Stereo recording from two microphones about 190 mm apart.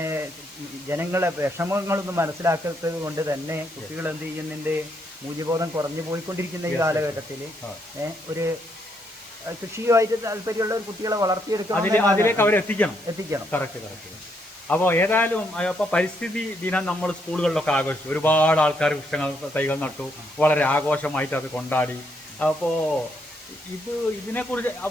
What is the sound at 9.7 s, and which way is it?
A man's voice, 15° right (ahead or behind).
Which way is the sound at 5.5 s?
20° right (ahead or behind).